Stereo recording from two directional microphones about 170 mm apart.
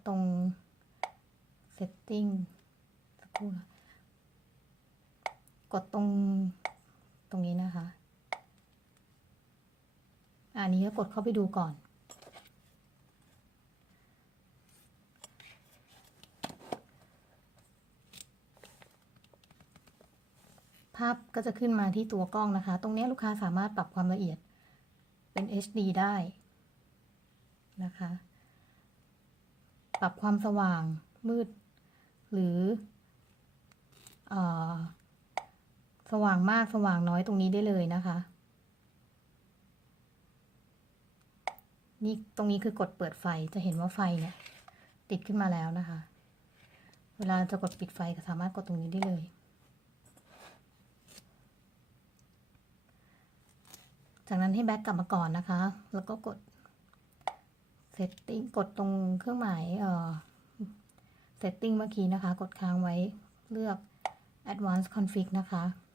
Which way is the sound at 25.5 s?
30° right (ahead or behind).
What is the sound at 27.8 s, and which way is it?
Speech, 35° right (ahead or behind).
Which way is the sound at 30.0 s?
30° right (ahead or behind).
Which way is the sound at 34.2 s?
30° right (ahead or behind).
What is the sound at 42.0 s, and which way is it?
Speech, 30° right (ahead or behind).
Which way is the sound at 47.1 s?
30° right (ahead or behind).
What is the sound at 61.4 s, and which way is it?
Speech, 30° right (ahead or behind).